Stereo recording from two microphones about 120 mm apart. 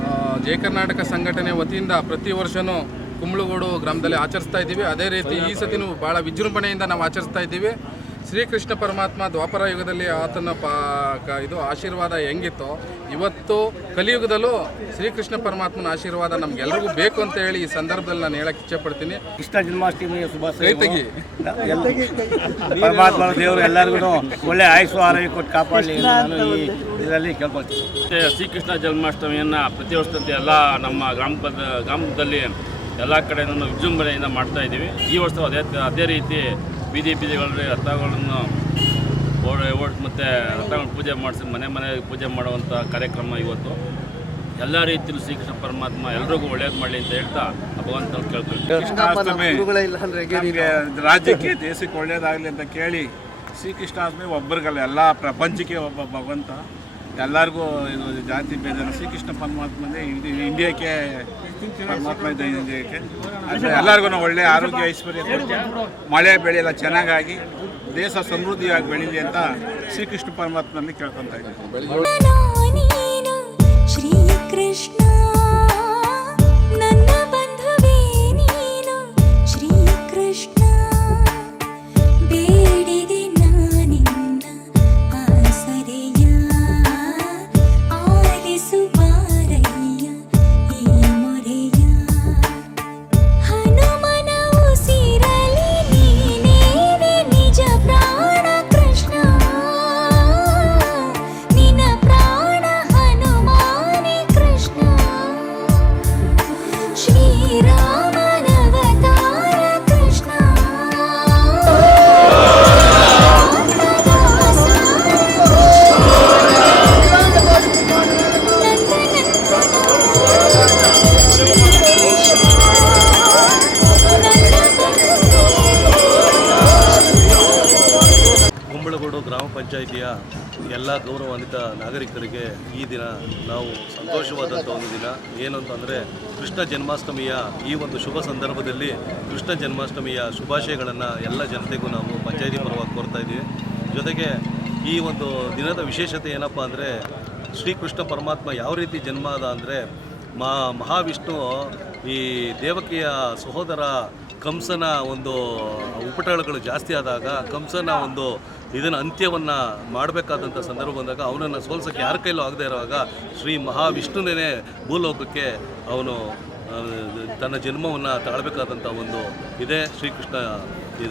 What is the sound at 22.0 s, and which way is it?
Speech, 30° left (ahead or behind).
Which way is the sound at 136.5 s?
5° left (ahead or behind).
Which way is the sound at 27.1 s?
Centre (ahead or behind).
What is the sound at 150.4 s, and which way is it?
A man's voice, centre (ahead or behind).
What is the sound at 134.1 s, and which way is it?
Speech, 5° left (ahead or behind).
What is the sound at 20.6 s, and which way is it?
A man's voice, 25° left (ahead or behind).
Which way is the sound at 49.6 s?
10° left (ahead or behind).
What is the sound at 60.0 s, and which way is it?
Speech, centre (ahead or behind).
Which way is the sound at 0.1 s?
Centre (ahead or behind).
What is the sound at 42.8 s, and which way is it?
Speech, centre (ahead or behind).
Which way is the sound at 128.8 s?
Centre (ahead or behind).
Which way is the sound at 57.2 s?
Centre (ahead or behind).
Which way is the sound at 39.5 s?
Centre (ahead or behind).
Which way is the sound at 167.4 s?
Centre (ahead or behind).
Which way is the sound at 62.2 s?
Centre (ahead or behind).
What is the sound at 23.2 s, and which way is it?
Speech, centre (ahead or behind).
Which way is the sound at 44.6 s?
Centre (ahead or behind).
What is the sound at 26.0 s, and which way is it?
Speech, 30° left (ahead or behind).